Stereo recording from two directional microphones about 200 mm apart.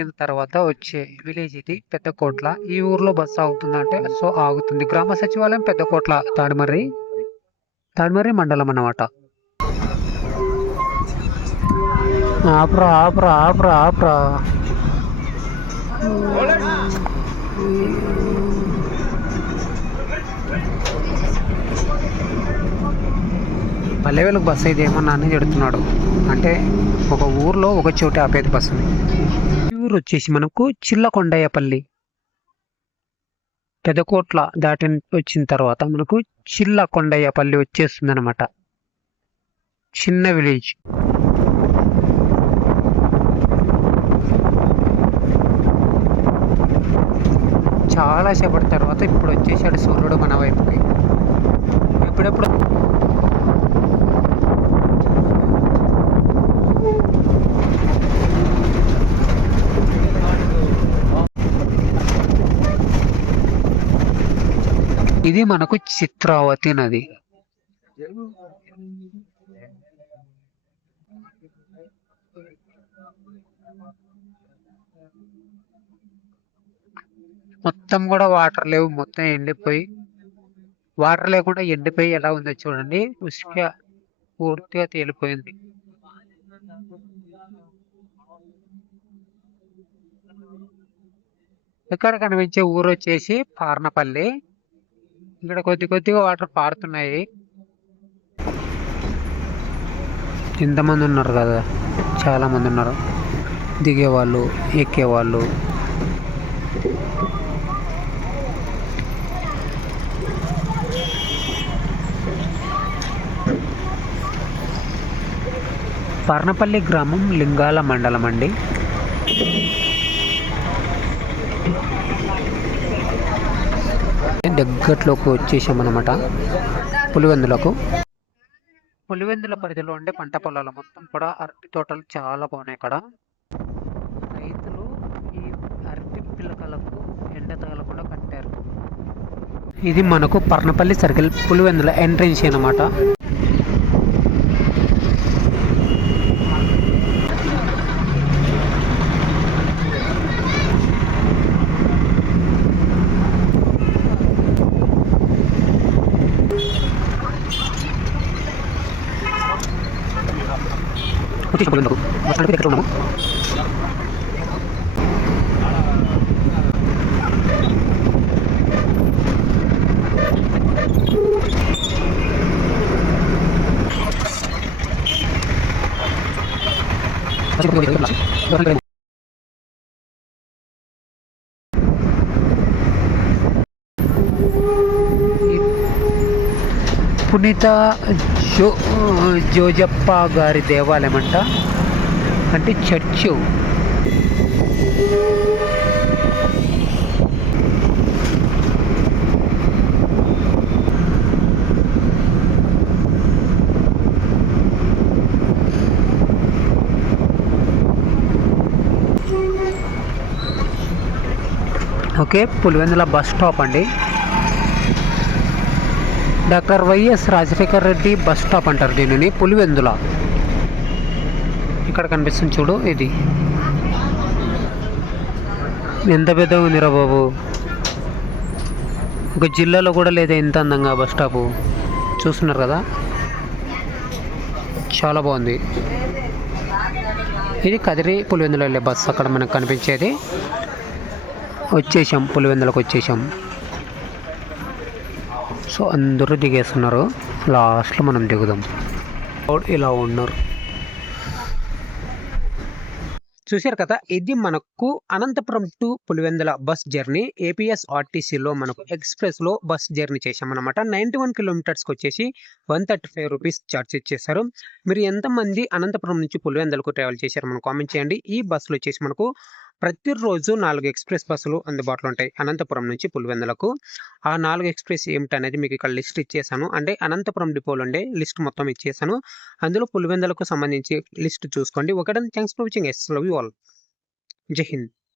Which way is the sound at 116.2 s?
5° left (ahead or behind).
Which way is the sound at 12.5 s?
20° left (ahead or behind).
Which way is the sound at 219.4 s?
20° left (ahead or behind).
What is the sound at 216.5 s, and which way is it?
Speech, 20° left (ahead or behind).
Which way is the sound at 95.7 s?
10° left (ahead or behind).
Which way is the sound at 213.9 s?
35° right (ahead or behind).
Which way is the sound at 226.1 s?
15° left (ahead or behind).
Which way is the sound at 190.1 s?
15° left (ahead or behind).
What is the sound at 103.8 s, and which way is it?
Speech, 15° left (ahead or behind).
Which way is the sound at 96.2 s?
25° left (ahead or behind).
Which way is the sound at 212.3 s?
15° left (ahead or behind).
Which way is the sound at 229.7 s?
5° left (ahead or behind).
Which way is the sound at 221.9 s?
5° left (ahead or behind).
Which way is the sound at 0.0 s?
25° left (ahead or behind).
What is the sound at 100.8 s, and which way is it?
Speech, centre (ahead or behind).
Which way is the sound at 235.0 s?
15° right (ahead or behind).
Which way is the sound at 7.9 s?
15° left (ahead or behind).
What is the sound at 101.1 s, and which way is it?
Speech, 10° left (ahead or behind).